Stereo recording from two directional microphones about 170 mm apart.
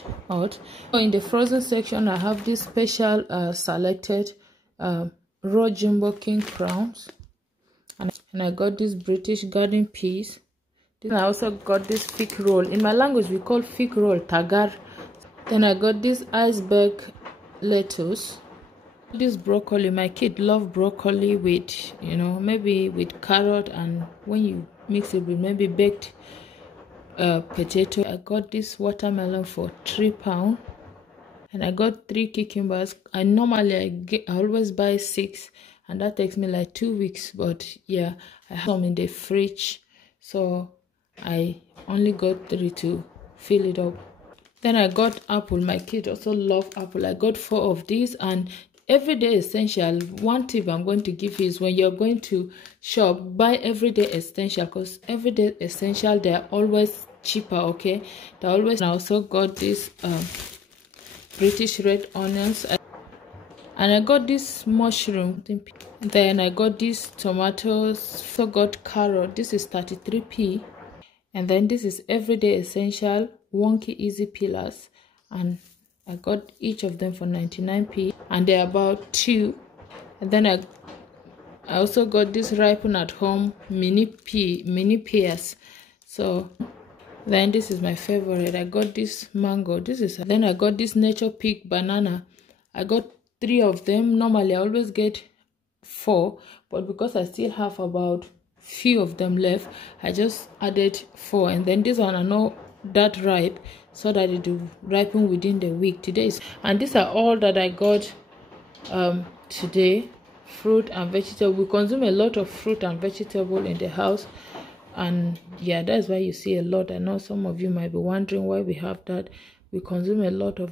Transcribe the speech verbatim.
out. So in the frozen section, I have this special uh, selected uh, raw jumbo king prawns, and, and I got this British garden peas. Then I also got this fig roll. In my language we call fig roll tagar. Then I got this iceberg lettuce, this broccoli. My kid love broccoli with, you know, maybe with carrot, and when you mix it with maybe baked uh, potato. I got this watermelon for three pounds, and I got three cucumbers. I normally I, get, I always buy six, and that takes me like two weeks, but yeah, I have some in the fridge, so I only got three to fill it up. Then I got apple. My kids also love apple. I got four of these, and everyday essential. One tip I'm going to give you is when you're going to shop, buy everyday essential, because everyday essential, they're always cheaper. Okay, they're always. I also got this um, British red onions, and I got this mushroom. Then I got these tomatoes. So got carrot. This is thirty-three p, and then this is everyday essential wonky easy peelers, and I got each of them for ninety-nine p, and they're about two. And then I I also got this ripen at home mini pea mini pears. So then this is my favorite. I got this mango. This is then I got this Nature Peak banana. I got three of them. Normally I always get four, but because I still have about few of them left, I just added four. And then this one I know that ripe, so that it will ripen within the week. Today is, and these are all that I got um today. Fruit and vegetable. We consume a lot of fruit and vegetable in the house, and yeah, that's why you see a lot. I know some of you might be wondering why we have that. We consume a lot of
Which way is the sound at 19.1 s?
45° left (ahead or behind).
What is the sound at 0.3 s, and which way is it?
Speech, 35° right (ahead or behind).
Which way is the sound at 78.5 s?
55° left (ahead or behind).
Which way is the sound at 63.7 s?
35° left (ahead or behind).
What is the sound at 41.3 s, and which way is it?
Speech, 40° left (ahead or behind).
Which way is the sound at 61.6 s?
50° left (ahead or behind).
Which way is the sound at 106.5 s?
Centre (ahead or behind).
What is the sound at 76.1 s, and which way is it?
Speech, 30° left (ahead or behind).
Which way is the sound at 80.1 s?
35° left (ahead or behind).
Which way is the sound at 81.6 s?
40° left (ahead or behind).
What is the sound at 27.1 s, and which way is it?
Speech, 35° left (ahead or behind).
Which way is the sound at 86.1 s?
35° left (ahead or behind).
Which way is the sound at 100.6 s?
55° left (ahead or behind).